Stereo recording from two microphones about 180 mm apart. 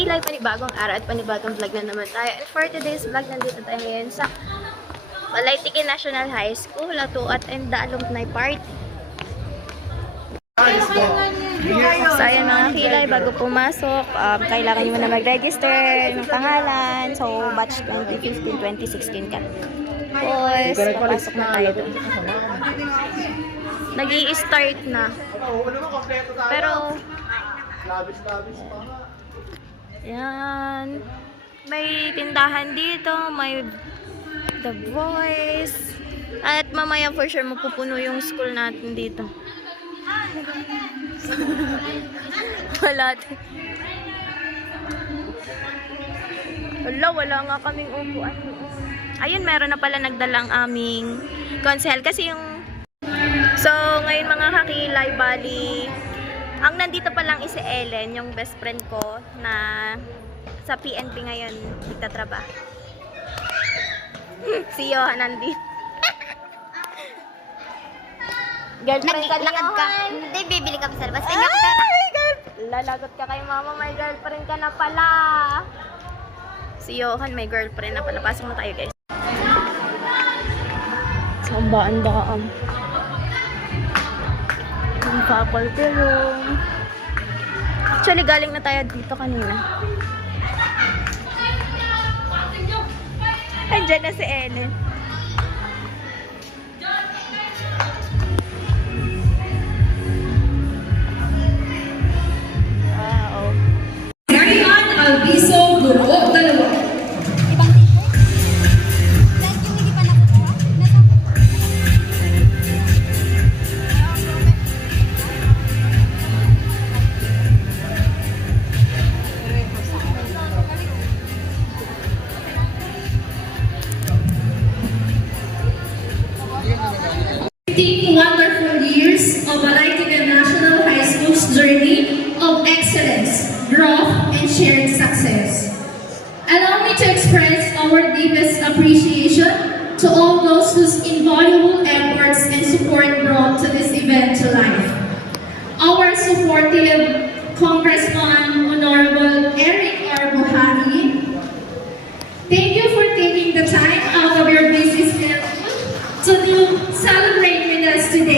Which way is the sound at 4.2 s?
5° right (ahead or behind).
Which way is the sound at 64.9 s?
10° left (ahead or behind).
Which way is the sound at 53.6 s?
Centre (ahead or behind).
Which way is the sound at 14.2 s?
10° right (ahead or behind).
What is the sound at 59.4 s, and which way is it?
A woman's voice, 5° left (ahead or behind).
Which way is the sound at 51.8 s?
Centre (ahead or behind).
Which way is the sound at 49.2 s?
10° right (ahead or behind).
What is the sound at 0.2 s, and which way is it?
Speech, centre (ahead or behind).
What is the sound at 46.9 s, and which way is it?
Speech, 15° right (ahead or behind).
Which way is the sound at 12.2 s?
20° right (ahead or behind).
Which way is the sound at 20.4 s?
10° right (ahead or behind).